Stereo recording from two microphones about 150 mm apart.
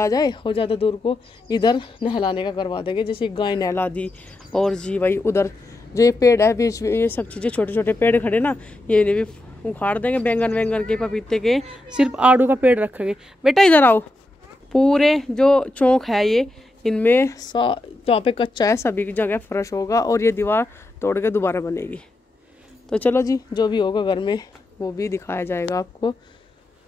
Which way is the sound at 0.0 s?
25° left (ahead or behind).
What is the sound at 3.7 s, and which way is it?
Speech, 10° left (ahead or behind).